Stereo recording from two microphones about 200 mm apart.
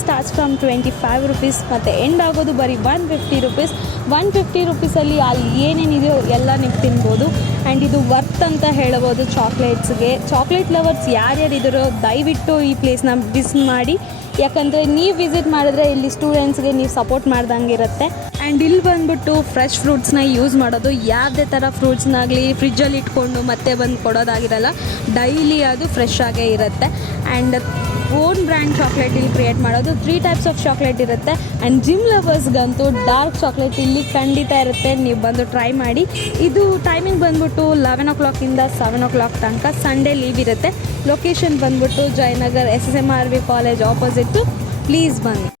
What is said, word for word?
Starts from twenty five rupees ಮತ್ತು end ಆಗೋದು ಬರೀ one fifty rupees. One fifty ರುಪೀಸಲ್ಲಿ ಅಲ್ಲಿ ಏನೇನಿದೆಯೋ ಎಲ್ಲ ನೀವು ತಿನ್ಬೋದು. ಆ್ಯಂಡ್ ಇದು ವರ್ತ್ ಅಂತ ಹೇಳ್ಬೋದು ಚಾಕ್ಲೇಟ್ಸ್ಗೆ. ಚಾಕ್ಲೇಟ್ ಲವರ್ಸ್ ಯಾರ್ಯಾರಿದ್ದೀರೋ ದಯವಿಟ್ಟು ಈ ಪ್ಲೇಸ್ನ ವಿಸಿಟ್ ಮಾಡಿ. ಯಾಕಂದರೆ ನೀವು ವಿಸಿಟ್ ಮಾಡಿದ್ರೆ ಇಲ್ಲಿ ಸ್ಟೂಡೆಂಟ್ಸ್ಗೆ ನೀವು ಸಪೋರ್ಟ್ ಮಾಡ್ದಂಗೆ ಇರುತ್ತೆ. ಆ್ಯಂಡ್ ಇಲ್ಲಿ ಬಂದ್ಬಿಟ್ಟು ಫ್ರೆಶ್ ಫ್ರೂಟ್ಸ್ನ ಯೂಸ್ ಮಾಡೋದು. ಯಾವುದೇ ಥರ ಫ್ರೂಟ್ಸ್ನಾಗಲಿ ಫ್ರಿಜ್ಜಲ್ಲಿ ಇಟ್ಕೊಂಡು ಮತ್ತೆ ಬಂದು ಕೊಡೋದಾಗಿರಲ್ಲ. ಡೈಲಿ ಅದು ಫ್ರೆಶ್ ಆಗೇ ಇರುತ್ತೆ. ಆ್ಯಂಡ್ ಓನ್ ಬ್ರ್ಯಾಂಡ್ ಚಾಕ್ಲೇಟ್ ಇಲ್ಲಿ ಕ್ರಿಯೇಟ್ ಮಾಡೋದು. ತ್ರೀ ಟೈಪ್ಸ್ ಆಫ್ ಚಾಕ್ಲೇಟ್ ಇರುತ್ತೆ. ಆ್ಯಂಡ್ ಜಿಮ್ ಲವರ್ಸ್ಗಂತೂ ಡಾರ್ಕ್ ಚಾಕ್ಲೇಟ್ ಇಲ್ಲಿ ಖಂಡಿತ ಇರುತ್ತೆ, ನೀವು ಬಂದು ಟ್ರೈ ಮಾಡಿ. ಇದು ಟೈಮಿಂಗ್ ಬಂದ್ಬಿಟ್ಟು ಲೆವೆನ್ ಓ ಕ್ಲಾಕಿಂದ ಸೆವೆನ್ ಓ ಕ್ಲಾಕ್ ತನಕ. ಸಂಡೇ ಲೀವ್ ಇರುತ್ತೆ. ಲೊಕೇಶನ್ ಬಂದ್ಬಿಟ್ಟು Jayanagar S S M R V college opposite. Please ಬನ್ನಿ.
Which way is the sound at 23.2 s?
50° left (ahead or behind).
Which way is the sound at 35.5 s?
55° left (ahead or behind).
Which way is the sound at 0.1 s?
45° left (ahead or behind).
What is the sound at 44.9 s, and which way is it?
Speech, 45° left (ahead or behind).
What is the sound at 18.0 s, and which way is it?
Speech, 45° left (ahead or behind).